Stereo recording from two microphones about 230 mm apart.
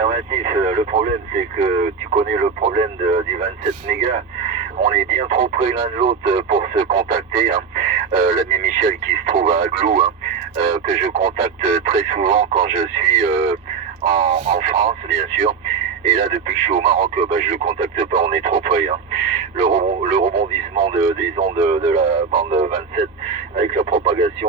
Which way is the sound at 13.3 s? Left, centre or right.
Right.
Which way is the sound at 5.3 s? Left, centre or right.
Right.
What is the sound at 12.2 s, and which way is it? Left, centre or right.
Radio, right.